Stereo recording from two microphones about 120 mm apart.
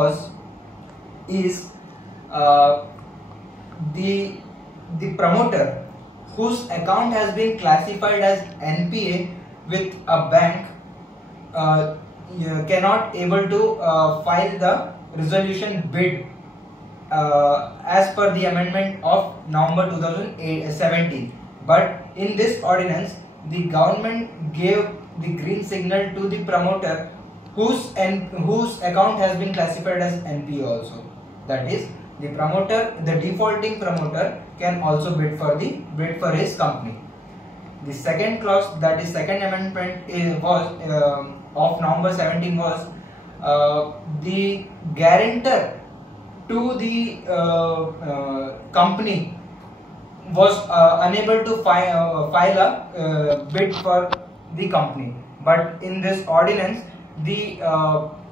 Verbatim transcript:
is uh, the the promoter whose account has been classified as N P A with a bank uh, cannot able to uh, file the resolution bid uh, as per the amendment of November two thousand seventeen. But in this ordinance, the government gave the green signal to the promoter whose and whose account has been classified as N P A also. That is, the promoter, the defaulting promoter can also bid for the bid for his company. The second clause, that is second amendment, is, was uh, of November seventeen was uh, the guarantor to the uh, uh, company was uh, unable to fi uh, file a uh, bid for the company. But in this ordinance, the uh,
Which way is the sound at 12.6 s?
15° left (ahead or behind).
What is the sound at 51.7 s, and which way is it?
A man's voice, 5° left (ahead or behind).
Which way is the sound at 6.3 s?
15° left (ahead or behind).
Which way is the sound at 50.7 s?
15° left (ahead or behind).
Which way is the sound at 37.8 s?
20° left (ahead or behind).